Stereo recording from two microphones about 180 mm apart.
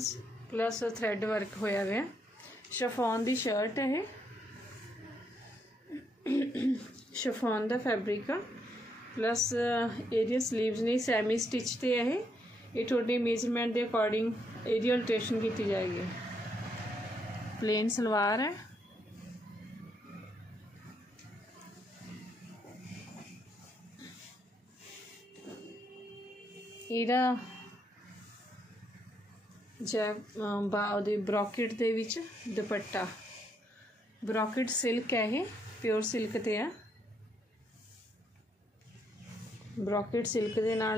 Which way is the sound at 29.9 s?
15° left (ahead or behind).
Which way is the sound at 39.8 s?
20° left (ahead or behind).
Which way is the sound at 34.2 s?
15° left (ahead or behind).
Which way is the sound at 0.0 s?
10° left (ahead or behind).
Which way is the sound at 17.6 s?
20° left (ahead or behind).